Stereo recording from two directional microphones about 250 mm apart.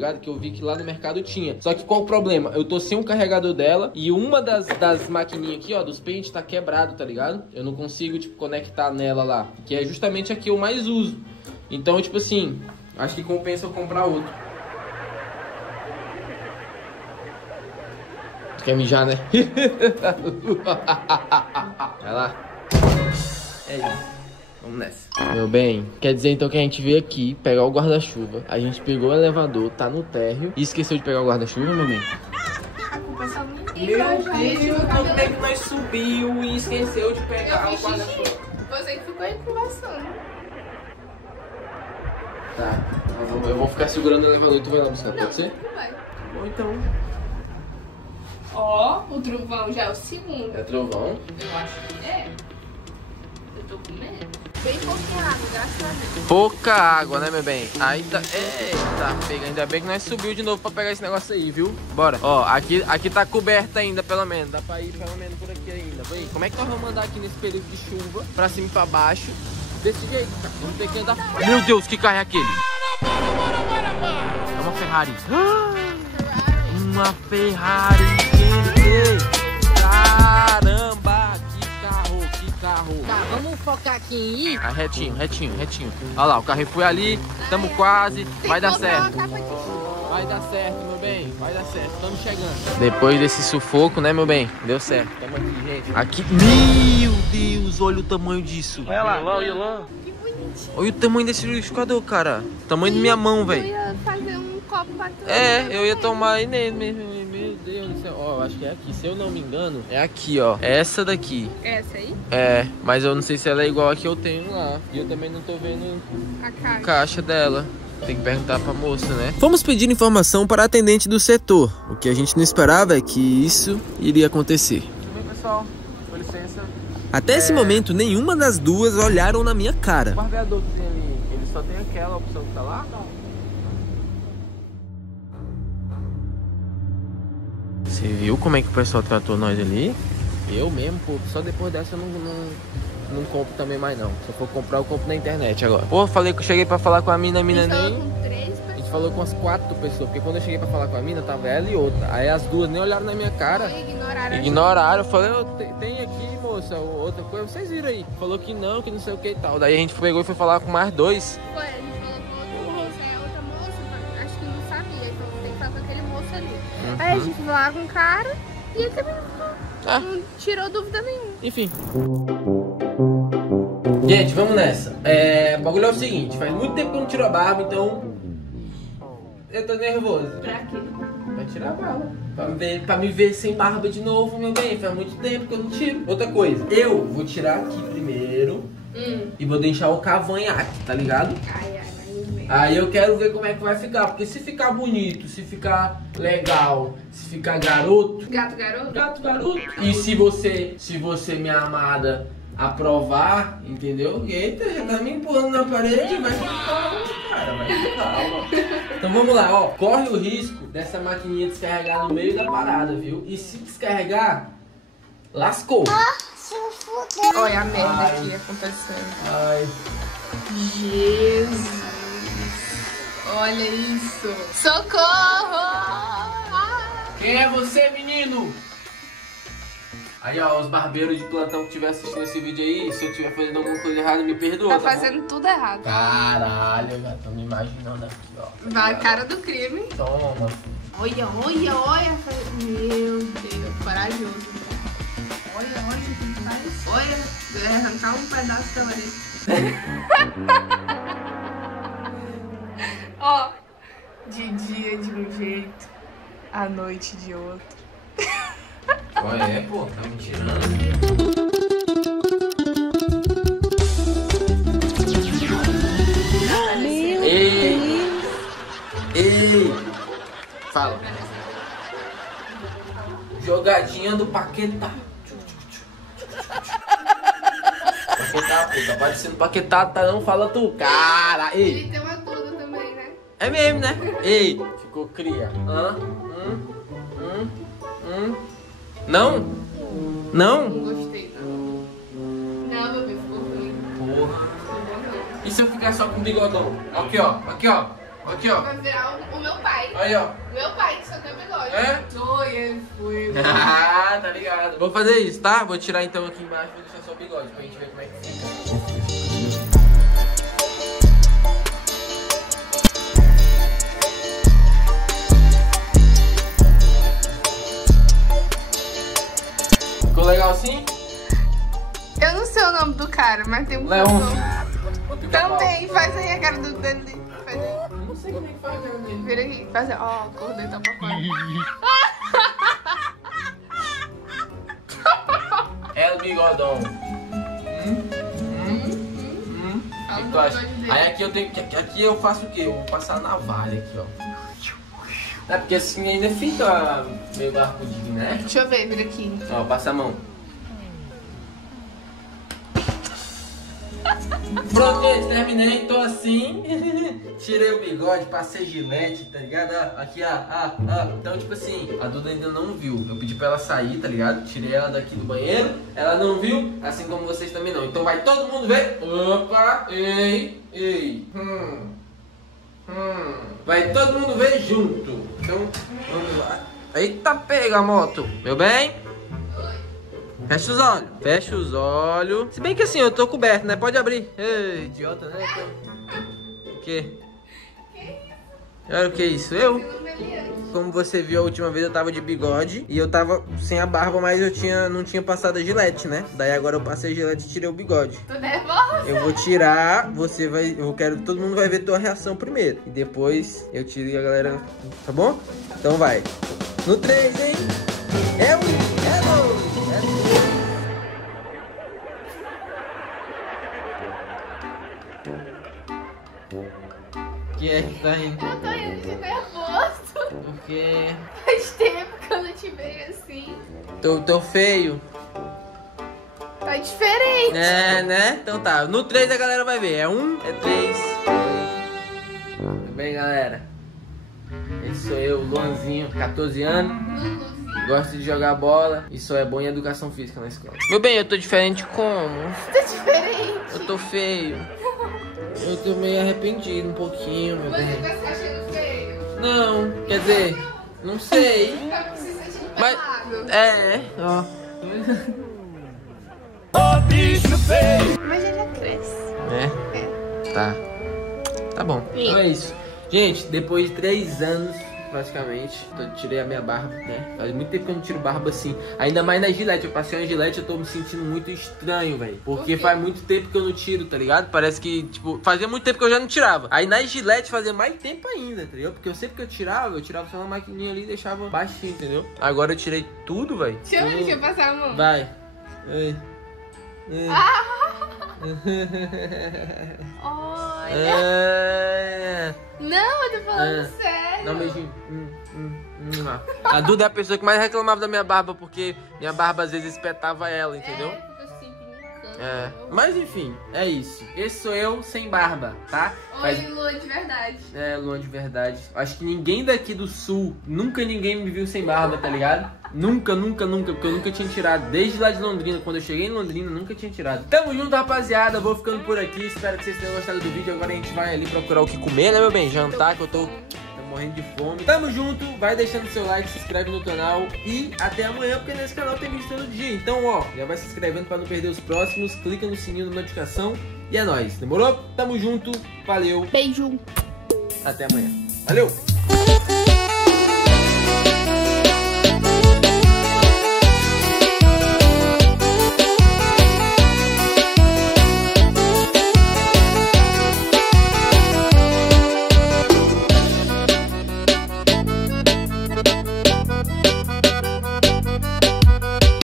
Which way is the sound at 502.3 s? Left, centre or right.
Centre.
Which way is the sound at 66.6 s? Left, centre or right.
Centre.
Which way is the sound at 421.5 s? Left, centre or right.
Centre.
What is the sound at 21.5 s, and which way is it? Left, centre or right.
Speech, centre.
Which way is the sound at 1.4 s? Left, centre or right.
Centre.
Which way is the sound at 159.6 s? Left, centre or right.
Right.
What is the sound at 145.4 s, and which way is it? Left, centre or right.
Speech, right.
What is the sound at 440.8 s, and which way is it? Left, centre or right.
Speech, centre.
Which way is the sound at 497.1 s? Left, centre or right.
Centre.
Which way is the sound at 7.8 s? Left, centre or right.
Centre.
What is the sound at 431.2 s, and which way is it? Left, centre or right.
Music, centre.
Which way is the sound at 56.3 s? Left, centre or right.
Centre.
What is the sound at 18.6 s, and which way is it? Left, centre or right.
A man's voice, centre.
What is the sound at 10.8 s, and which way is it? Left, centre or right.
A man's voice, centre.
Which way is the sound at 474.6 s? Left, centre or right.
Centre.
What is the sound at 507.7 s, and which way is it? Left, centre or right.
Speech, centre.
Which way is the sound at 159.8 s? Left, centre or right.
Centre.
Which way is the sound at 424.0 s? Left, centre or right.
Centre.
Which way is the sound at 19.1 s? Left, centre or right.
Centre.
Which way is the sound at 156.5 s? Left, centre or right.
Centre.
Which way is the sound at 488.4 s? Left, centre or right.
Right.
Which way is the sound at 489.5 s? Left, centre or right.
Right.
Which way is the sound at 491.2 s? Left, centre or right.
Centre.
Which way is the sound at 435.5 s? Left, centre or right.
Centre.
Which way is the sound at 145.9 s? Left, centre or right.
Centre.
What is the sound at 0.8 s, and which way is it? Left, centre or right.
A man's voice, centre.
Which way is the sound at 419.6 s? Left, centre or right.
Centre.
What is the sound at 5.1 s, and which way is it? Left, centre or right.
Speech, left.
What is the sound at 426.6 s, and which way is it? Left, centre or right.
Speech, centre.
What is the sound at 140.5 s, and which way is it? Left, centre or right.
Speech, right.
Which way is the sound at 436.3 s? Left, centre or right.
Centre.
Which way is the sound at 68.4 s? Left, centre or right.
Right.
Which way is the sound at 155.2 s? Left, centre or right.
Right.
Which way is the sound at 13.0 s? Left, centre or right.
Centre.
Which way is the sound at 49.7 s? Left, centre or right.
Centre.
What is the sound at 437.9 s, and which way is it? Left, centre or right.
Speech, centre.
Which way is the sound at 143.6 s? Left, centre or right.
Centre.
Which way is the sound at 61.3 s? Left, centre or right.
Centre.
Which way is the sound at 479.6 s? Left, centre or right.
Centre.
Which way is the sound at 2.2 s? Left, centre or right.
Left.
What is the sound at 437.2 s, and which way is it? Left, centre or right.
Music, centre.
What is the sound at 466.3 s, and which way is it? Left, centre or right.
Speech, centre.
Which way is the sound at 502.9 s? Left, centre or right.
Right.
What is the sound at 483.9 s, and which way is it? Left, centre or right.
A woman's voice, left.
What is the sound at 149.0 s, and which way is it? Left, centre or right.
Speech, centre.